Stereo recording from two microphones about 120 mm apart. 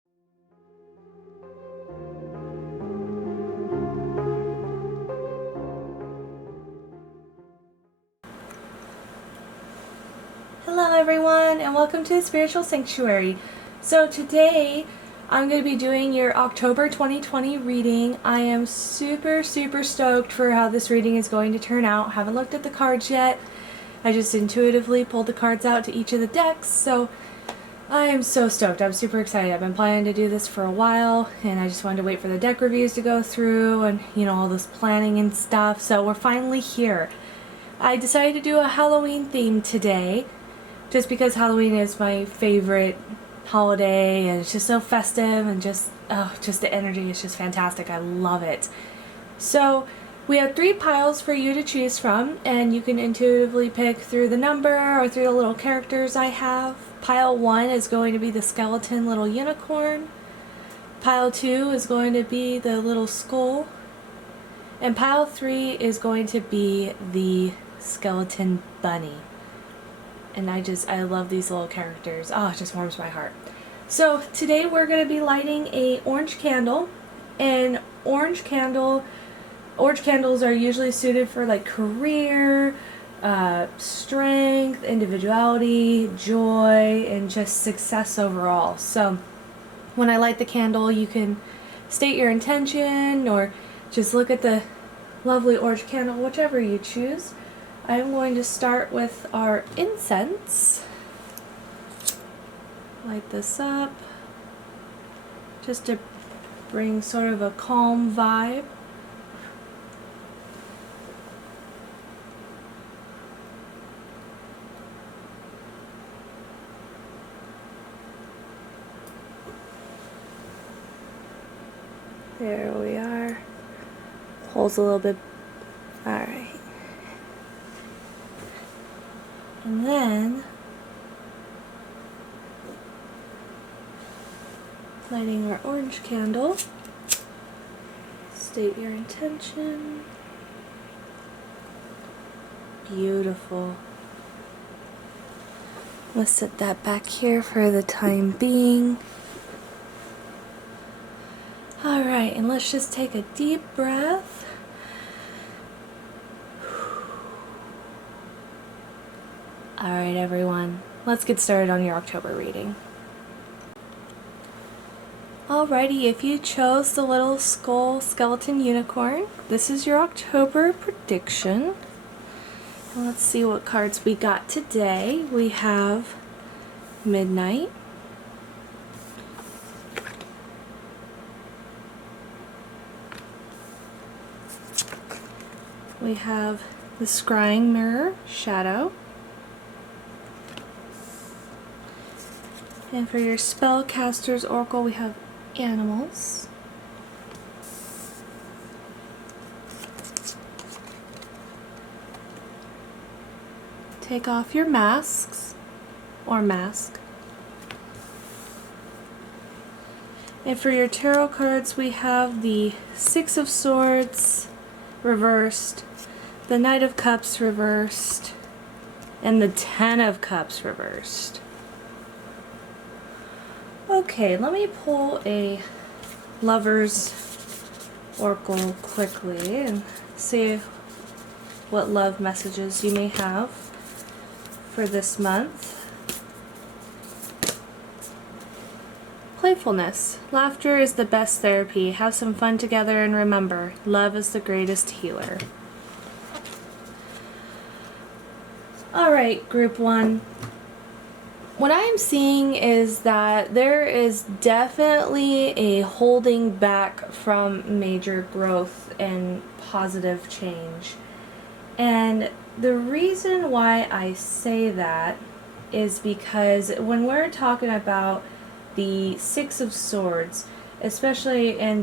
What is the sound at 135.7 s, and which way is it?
Speech, 45° right (ahead or behind).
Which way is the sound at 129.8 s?
50° right (ahead or behind).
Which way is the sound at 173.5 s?
45° right (ahead or behind).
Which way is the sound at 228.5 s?
40° right (ahead or behind).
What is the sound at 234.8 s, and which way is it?
Speech, 50° right (ahead or behind).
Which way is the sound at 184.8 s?
20° right (ahead or behind).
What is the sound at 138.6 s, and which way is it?
A woman's voice, 45° right (ahead or behind).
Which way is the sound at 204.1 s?
40° right (ahead or behind).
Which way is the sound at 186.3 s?
55° right (ahead or behind).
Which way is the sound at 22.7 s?
45° right (ahead or behind).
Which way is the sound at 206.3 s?
50° right (ahead or behind).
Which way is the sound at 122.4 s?
15° right (ahead or behind).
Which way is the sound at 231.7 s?
55° right (ahead or behind).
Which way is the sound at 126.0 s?
15° right (ahead or behind).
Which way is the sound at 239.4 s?
45° right (ahead or behind).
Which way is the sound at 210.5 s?
50° right (ahead or behind).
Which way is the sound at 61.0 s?
45° right (ahead or behind).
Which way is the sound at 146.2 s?
45° right (ahead or behind).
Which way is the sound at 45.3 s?
45° right (ahead or behind).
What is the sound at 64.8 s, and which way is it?
A woman's voice, 45° right (ahead or behind).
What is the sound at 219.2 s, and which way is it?
Speech, 45° right (ahead or behind).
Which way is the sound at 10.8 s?
45° right (ahead or behind).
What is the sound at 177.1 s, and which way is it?
A woman's voice, 45° right (ahead or behind).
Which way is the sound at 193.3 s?
50° right (ahead or behind).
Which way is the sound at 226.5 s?
50° right (ahead or behind).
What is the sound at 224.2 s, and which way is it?
A woman's voice, 60° right (ahead or behind).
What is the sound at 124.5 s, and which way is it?
Speech, 20° right (ahead or behind).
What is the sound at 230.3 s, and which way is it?
Speech, 55° right (ahead or behind).